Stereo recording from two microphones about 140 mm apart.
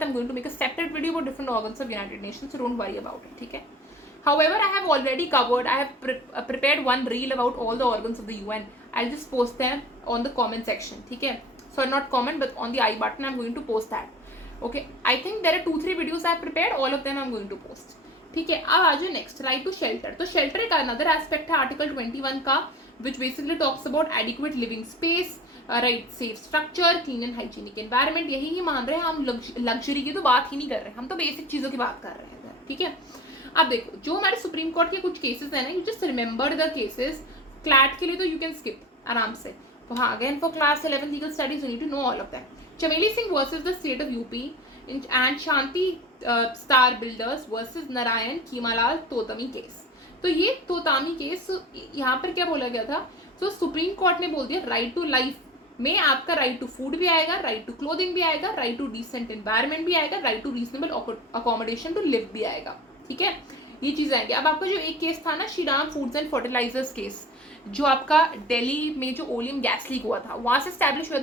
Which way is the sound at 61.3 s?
25° left (ahead or behind).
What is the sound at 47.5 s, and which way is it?
A woman's voice, 25° left (ahead or behind).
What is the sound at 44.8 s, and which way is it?
A woman's voice, 25° left (ahead or behind).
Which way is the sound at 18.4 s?
20° left (ahead or behind).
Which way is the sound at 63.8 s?
25° left (ahead or behind).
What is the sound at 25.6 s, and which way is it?
A woman's voice, 25° left (ahead or behind).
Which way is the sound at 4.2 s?
20° left (ahead or behind).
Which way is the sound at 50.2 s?
25° left (ahead or behind).